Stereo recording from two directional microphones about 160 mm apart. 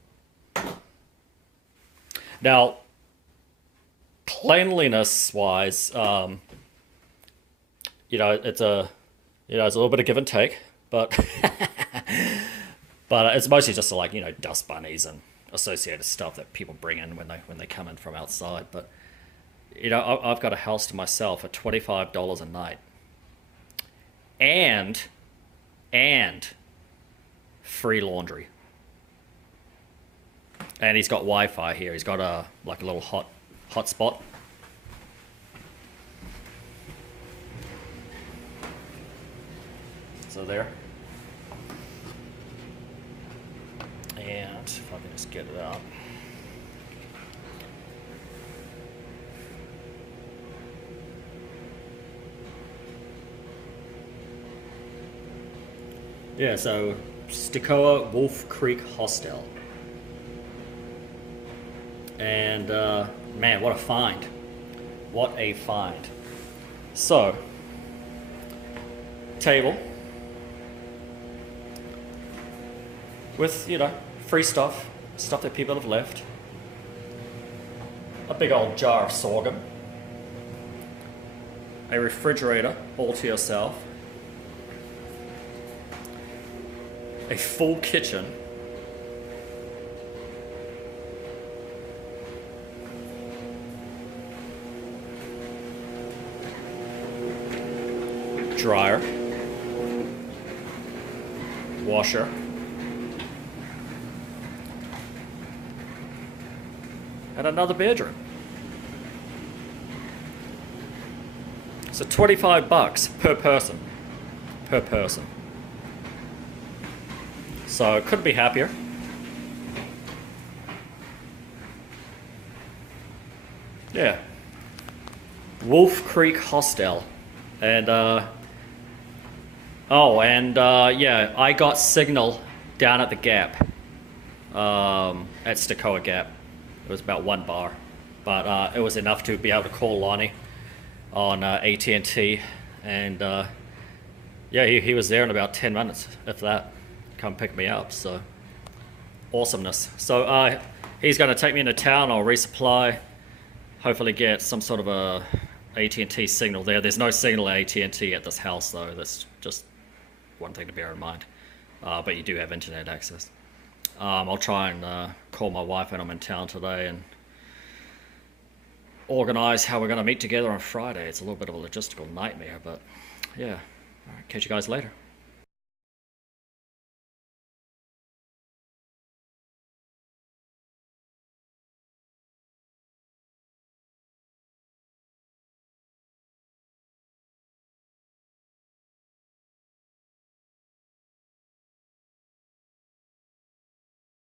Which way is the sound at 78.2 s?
25° right (ahead or behind).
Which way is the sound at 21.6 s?
15° right (ahead or behind).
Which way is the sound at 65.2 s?
15° right (ahead or behind).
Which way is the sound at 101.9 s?
20° right (ahead or behind).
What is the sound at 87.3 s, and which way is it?
Speech, 20° right (ahead or behind).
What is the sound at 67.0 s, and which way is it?
Speech, 20° right (ahead or behind).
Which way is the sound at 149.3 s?
10° right (ahead or behind).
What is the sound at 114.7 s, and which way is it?
Speech, 20° right (ahead or behind).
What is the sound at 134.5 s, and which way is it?
Speech, 10° right (ahead or behind).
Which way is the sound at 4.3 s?
15° right (ahead or behind).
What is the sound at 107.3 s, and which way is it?
A man's voice, 20° right (ahead or behind).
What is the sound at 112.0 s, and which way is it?
Speech, 20° right (ahead or behind).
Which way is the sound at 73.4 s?
20° right (ahead or behind).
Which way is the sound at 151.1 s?
15° right (ahead or behind).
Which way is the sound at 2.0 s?
15° right (ahead or behind).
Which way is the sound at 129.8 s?
10° right (ahead or behind).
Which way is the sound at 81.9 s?
25° right (ahead or behind).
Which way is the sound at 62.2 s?
20° right (ahead or behind).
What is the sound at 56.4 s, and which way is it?
Speech, 15° right (ahead or behind).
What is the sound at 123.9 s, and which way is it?
Speech, 15° right (ahead or behind).